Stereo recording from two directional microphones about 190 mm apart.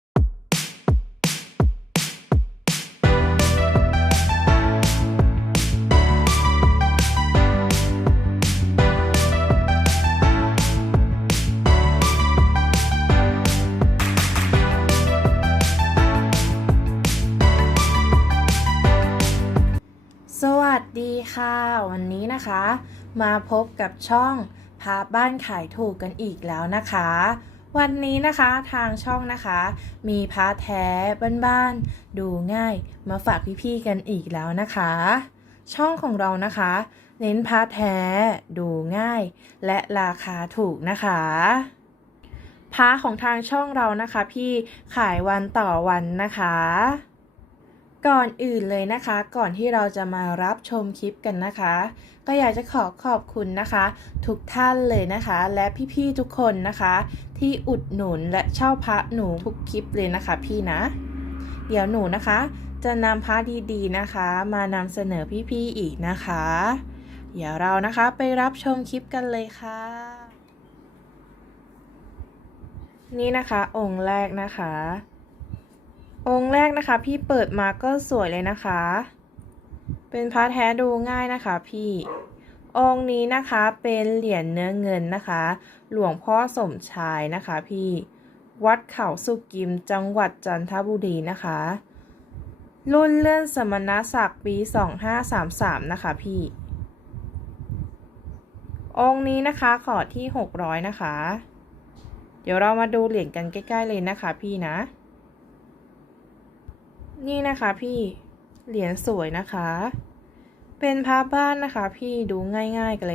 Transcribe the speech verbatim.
สวัสดีค่ะวันนี้นะคะมาพบกับช่องพาบ้านขายถูกกันอีกแล้วนะคะวันนี้นะคะทางช่องนะคะมีพาแท้บ้านๆดูง่ายมาฝากพี่ๆกันอีกแล้วนะคะช่องของเรานะคะเน้นพาแท้ดูง่ายและราคาถูกนะคะพาของทางช่องเรานะคะพี่ขายวันต่อวันนะคะก่อนอื่นเลยนะคะก่อนที่เราจะมารับชมคลิปกันนะคะก็อยากจะขอขอบคุณนะคะทุกท่านเลยนะคะและพี่ๆทุกคนนะคะที่อุดหนุนและเช่าพระหนูทุกคลิปเลยนะคะพี่นะเดี๋ยวหนูนะคะจะนำพระดีๆนะคะมานำเสนอพี่ๆอีกนะคะเดี๋ยวเรานะคะไปรับชมคลิปกันเลยค่ะนี่นะคะองค์แรกนะคะองค์แรกนะคะพี่เปิดมาก็สวยเลยนะคะเป็นพระแท้ดูง่ายนะคะพี่องค์นี้นะคะเป็นเหรียญเนื้อเงินนะคะหลวงพ่อสมชายนะคะพี่วัดเขาสุกิมจังหวัดจันทบุรีนะคะรุ่นเลื่อนสมณศักดิ์ปีสองห้าสามสามนะคะพี่องค์นี้นะคะขอที่หกร้อยนะคะเดี๋ยวเรามาดูเหรียญกันใกล้ๆเลยนะคะพี่นะนี่นะคะพี่เหรียญสวยนะคะเป็นพระบ้านนะคะพี่ดูง่ายๆกันเลย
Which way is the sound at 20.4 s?
15° left (ahead or behind).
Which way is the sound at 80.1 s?
5° left (ahead or behind).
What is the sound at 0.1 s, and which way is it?
Music, centre (ahead or behind).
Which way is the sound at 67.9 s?
Centre (ahead or behind).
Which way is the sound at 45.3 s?
5° left (ahead or behind).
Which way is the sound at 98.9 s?
10° left (ahead or behind).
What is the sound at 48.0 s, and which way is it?
A woman's voice, 10° left (ahead or behind).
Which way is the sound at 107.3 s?
10° left (ahead or behind).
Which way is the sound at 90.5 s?
10° left (ahead or behind).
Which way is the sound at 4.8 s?
Centre (ahead or behind).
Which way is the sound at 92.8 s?
10° left (ahead or behind).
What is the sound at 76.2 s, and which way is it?
A woman's voice, 5° left (ahead or behind).